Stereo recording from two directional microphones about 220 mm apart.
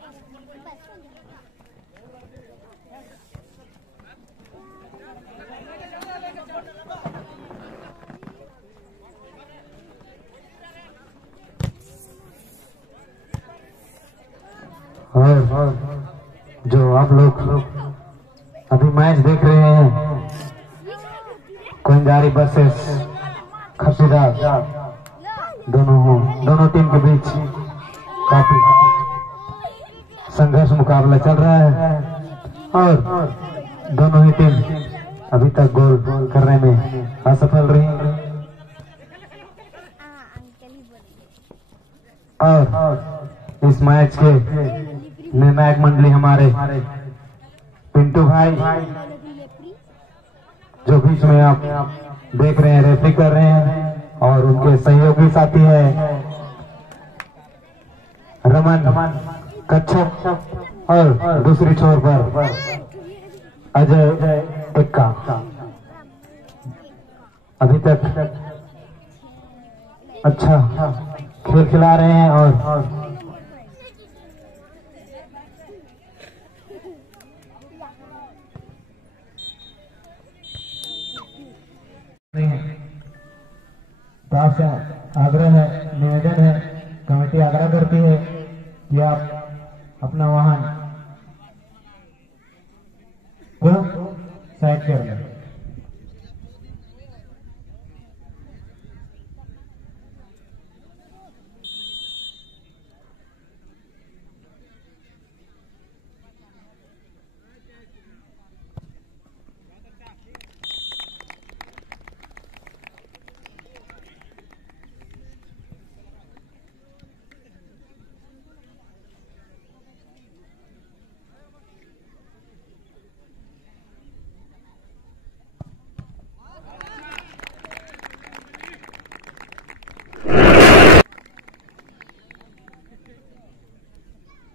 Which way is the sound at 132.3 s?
45° right (ahead or behind).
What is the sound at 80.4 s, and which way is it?
Fire alarm, 10° right (ahead or behind).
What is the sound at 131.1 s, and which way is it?
Fart, 45° right (ahead or behind).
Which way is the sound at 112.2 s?
45° right (ahead or behind).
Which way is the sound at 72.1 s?
10° left (ahead or behind).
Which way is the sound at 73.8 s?
15° right (ahead or behind).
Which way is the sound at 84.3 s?
20° right (ahead or behind).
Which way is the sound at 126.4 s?
20° right (ahead or behind).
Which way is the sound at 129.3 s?
45° right (ahead or behind).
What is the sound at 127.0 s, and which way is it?
Run, 45° right (ahead or behind).